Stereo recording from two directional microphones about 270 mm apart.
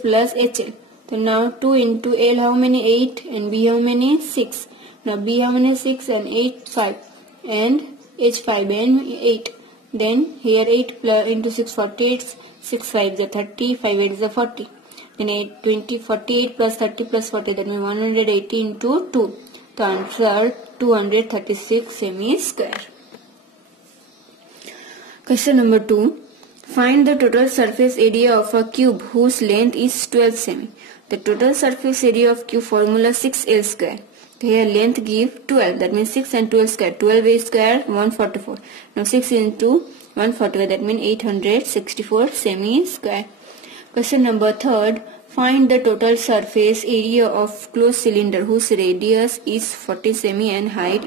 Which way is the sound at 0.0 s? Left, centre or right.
Right.